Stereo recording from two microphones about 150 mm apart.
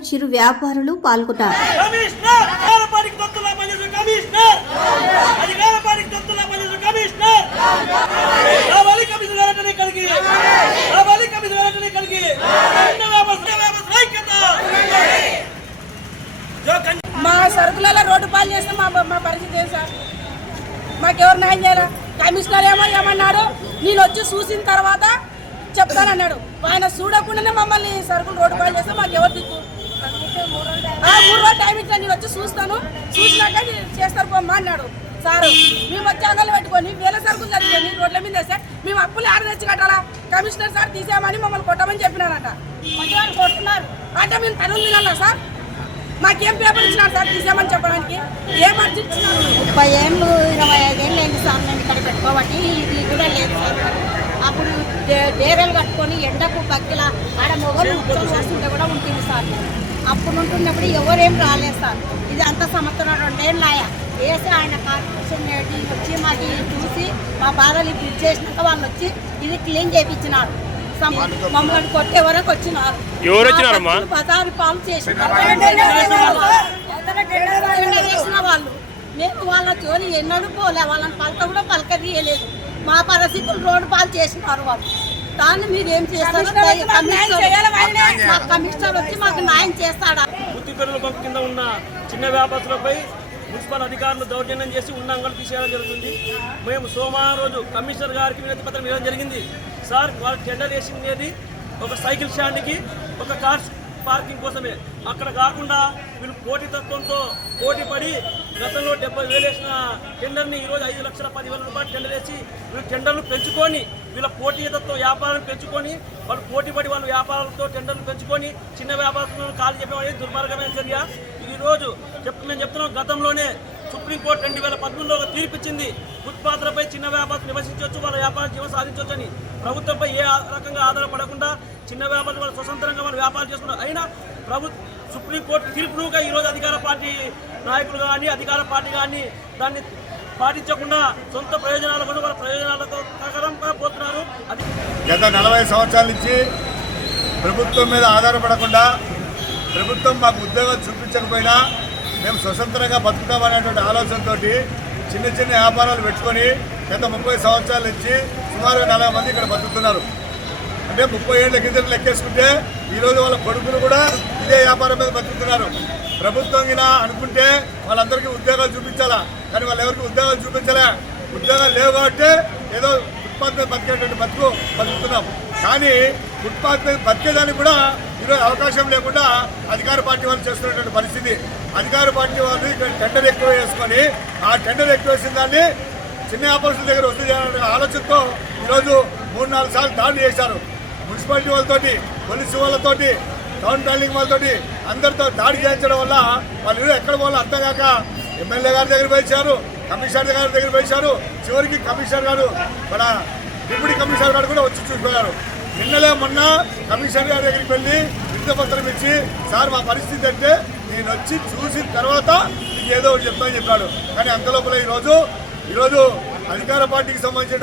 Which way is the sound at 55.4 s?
35° right (ahead or behind).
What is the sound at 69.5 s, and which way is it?
Speech, 35° right (ahead or behind).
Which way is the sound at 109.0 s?
30° right (ahead or behind).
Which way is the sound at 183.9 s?
30° right (ahead or behind).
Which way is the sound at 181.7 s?
30° right (ahead or behind).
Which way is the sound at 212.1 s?
30° right (ahead or behind).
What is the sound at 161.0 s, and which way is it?
A man's voice, 30° right (ahead or behind).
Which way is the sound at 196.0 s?
30° right (ahead or behind).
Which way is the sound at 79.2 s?
35° right (ahead or behind).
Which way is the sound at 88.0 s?
45° right (ahead or behind).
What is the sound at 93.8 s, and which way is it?
A man's voice, 30° right (ahead or behind).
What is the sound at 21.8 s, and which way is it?
A man's voice, 35° right (ahead or behind).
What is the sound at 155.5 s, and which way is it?
A man's voice, 30° right (ahead or behind).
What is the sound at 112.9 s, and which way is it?
Speech, 30° right (ahead or behind).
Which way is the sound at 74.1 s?
40° right (ahead or behind).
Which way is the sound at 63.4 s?
30° right (ahead or behind).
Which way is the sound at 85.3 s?
35° right (ahead or behind).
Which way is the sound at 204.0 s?
30° right (ahead or behind).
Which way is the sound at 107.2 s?
30° right (ahead or behind).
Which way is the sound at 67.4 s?
35° right (ahead or behind).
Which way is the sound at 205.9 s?
35° right (ahead or behind).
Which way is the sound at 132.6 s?
35° right (ahead or behind).